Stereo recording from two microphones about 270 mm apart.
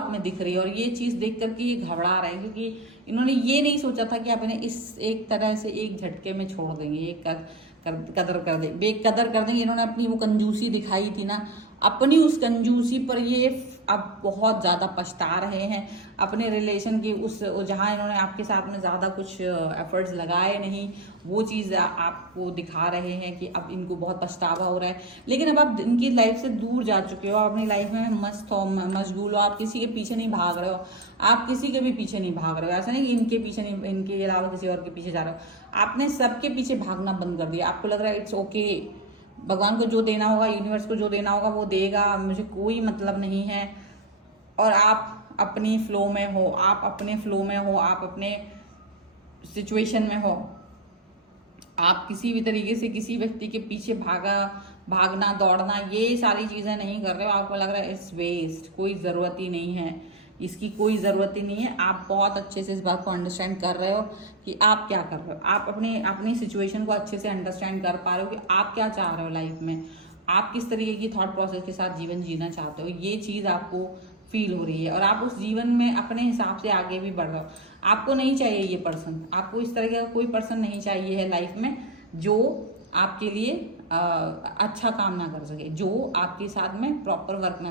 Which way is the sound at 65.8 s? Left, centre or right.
Right.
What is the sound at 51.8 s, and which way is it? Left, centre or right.
A woman's voice, right.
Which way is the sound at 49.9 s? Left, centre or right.
Right.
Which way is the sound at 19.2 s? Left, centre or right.
Right.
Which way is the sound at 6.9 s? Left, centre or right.
Right.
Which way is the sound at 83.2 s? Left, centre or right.
Right.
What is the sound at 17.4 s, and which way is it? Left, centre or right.
A woman's voice, right.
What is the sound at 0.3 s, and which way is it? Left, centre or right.
A woman's voice, right.